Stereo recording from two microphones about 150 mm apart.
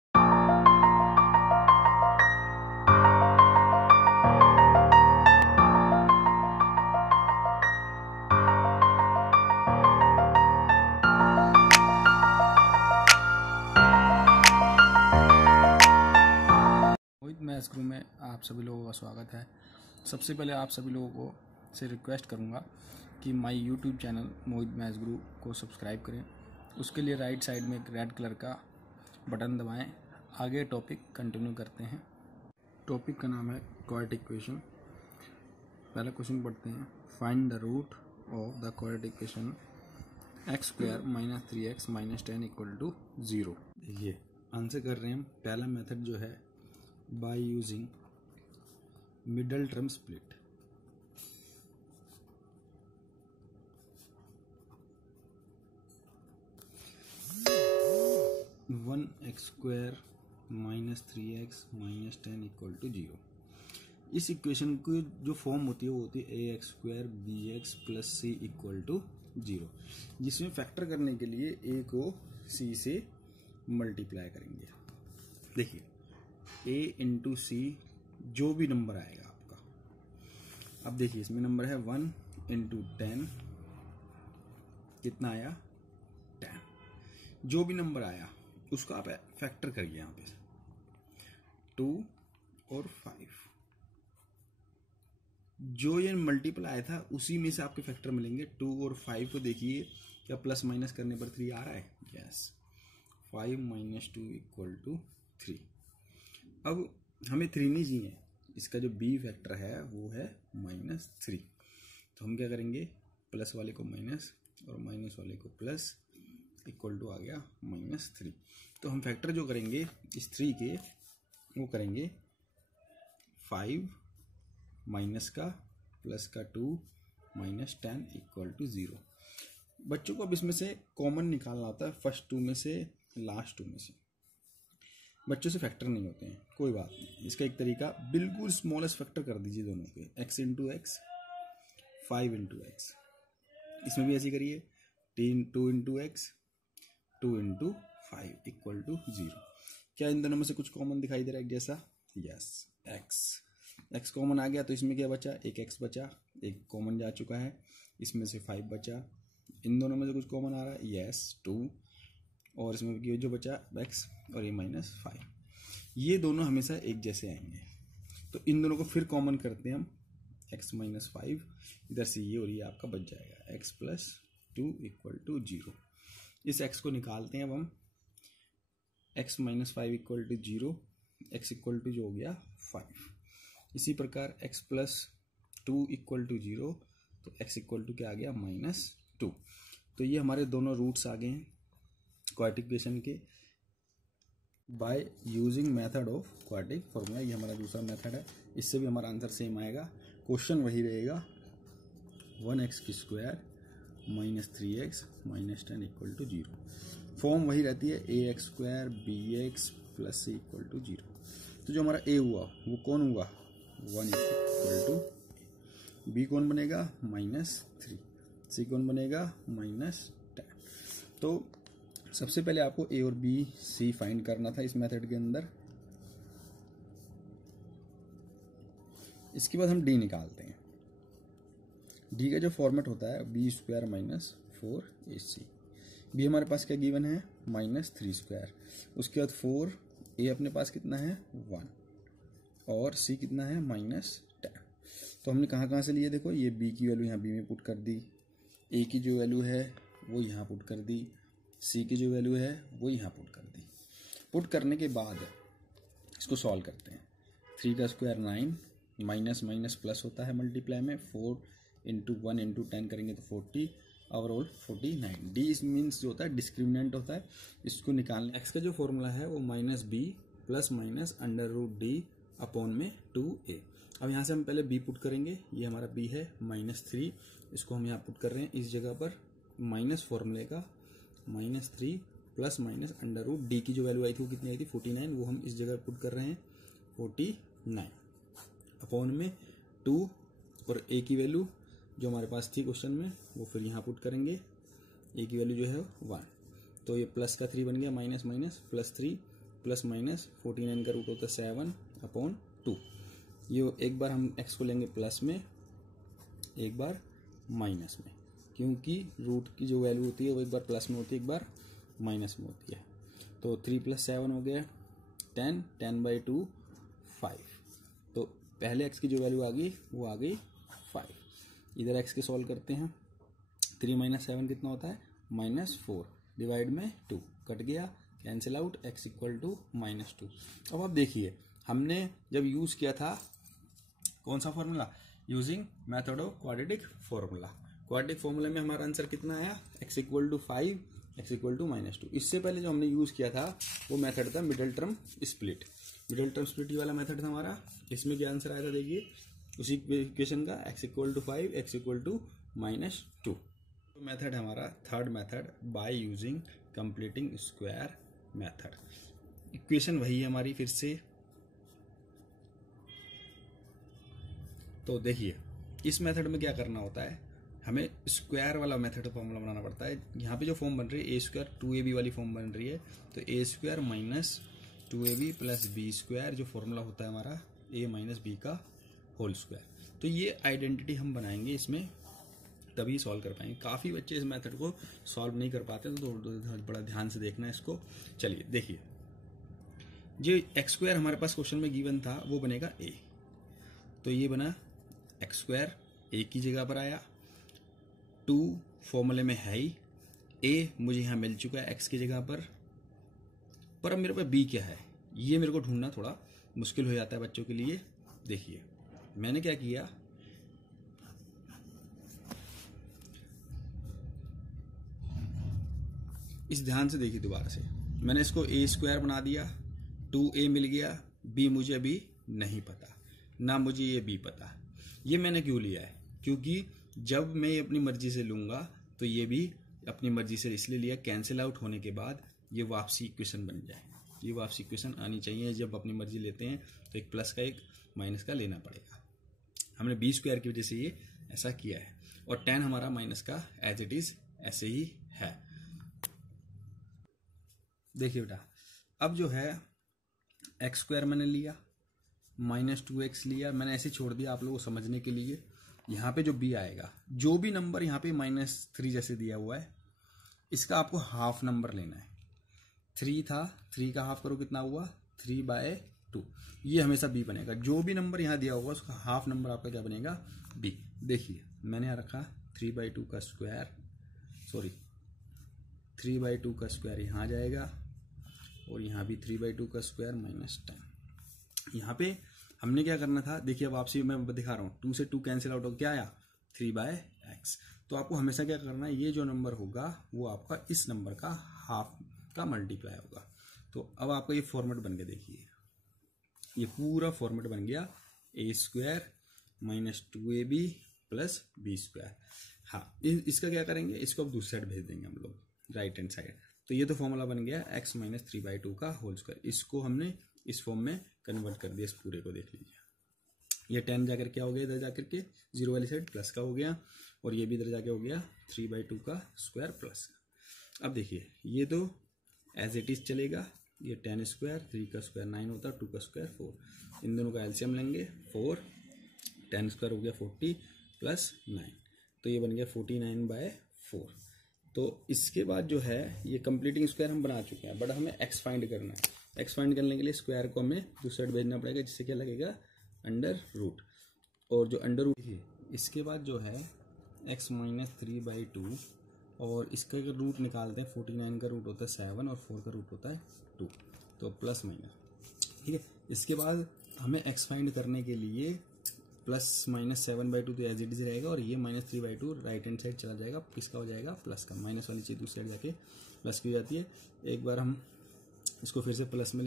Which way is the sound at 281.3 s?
25° left (ahead or behind).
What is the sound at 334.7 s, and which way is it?
Speech, 40° left (ahead or behind).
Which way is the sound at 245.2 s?
30° left (ahead or behind).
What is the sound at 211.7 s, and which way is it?
Speech, 25° left (ahead or behind).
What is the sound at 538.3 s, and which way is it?
Speech, 10° left (ahead or behind).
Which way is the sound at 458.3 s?
35° left (ahead or behind).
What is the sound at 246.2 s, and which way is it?
Speech, 20° left (ahead or behind).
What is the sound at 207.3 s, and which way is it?
Speech, 30° left (ahead or behind).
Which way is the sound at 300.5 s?
40° left (ahead or behind).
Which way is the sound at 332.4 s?
40° left (ahead or behind).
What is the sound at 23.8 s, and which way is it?
Speech, 5° left (ahead or behind).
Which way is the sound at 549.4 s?
45° left (ahead or behind).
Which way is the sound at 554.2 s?
45° left (ahead or behind).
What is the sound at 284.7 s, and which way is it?
Speech, 40° left (ahead or behind).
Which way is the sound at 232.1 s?
25° left (ahead or behind).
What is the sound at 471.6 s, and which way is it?
Speech, 35° left (ahead or behind).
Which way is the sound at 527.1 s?
35° left (ahead or behind).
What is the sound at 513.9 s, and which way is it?
Speech, 30° left (ahead or behind).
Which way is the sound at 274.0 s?
45° left (ahead or behind).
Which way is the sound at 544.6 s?
30° left (ahead or behind).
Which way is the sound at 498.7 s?
40° left (ahead or behind).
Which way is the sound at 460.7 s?
30° left (ahead or behind).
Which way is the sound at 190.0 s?
15° left (ahead or behind).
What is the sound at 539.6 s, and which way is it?
Speech, 35° left (ahead or behind).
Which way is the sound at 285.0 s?
30° left (ahead or behind).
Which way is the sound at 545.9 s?
45° left (ahead or behind).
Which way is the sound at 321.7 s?
45° left (ahead or behind).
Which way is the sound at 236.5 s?
30° left (ahead or behind).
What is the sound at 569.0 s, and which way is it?
Speech, 55° left (ahead or behind).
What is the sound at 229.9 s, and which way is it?
Speech, 25° left (ahead or behind).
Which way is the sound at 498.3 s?
45° left (ahead or behind).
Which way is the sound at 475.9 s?
30° left (ahead or behind).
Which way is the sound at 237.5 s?
25° left (ahead or behind).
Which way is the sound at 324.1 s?
45° left (ahead or behind).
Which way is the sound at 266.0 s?
25° left (ahead or behind).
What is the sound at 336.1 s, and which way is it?
Speech, 30° left (ahead or behind).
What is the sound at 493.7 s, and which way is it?
Speech, 45° left (ahead or behind).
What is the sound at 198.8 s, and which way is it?
Speech, 15° left (ahead or behind).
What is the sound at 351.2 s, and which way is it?
Speech, 30° left (ahead or behind).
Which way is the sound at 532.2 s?
40° left (ahead or behind).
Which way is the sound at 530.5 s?
20° left (ahead or behind).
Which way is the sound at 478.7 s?
30° left (ahead or behind).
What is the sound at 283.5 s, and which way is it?
Speech, 50° left (ahead or behind).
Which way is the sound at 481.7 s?
35° left (ahead or behind).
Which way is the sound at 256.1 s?
35° left (ahead or behind).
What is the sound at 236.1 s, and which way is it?
Speech, 20° left (ahead or behind).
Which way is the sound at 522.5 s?
30° left (ahead or behind).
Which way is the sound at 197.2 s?
30° left (ahead or behind).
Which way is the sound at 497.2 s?
45° left (ahead or behind).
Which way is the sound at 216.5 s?
30° left (ahead or behind).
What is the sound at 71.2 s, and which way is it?
Speech, 20° left (ahead or behind).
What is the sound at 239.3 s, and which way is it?
Speech, 15° left (ahead or behind).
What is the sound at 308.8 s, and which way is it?
Speech, 40° left (ahead or behind).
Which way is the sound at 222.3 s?
30° left (ahead or behind).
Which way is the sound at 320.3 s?
35° left (ahead or behind).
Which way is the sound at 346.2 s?
40° left (ahead or behind).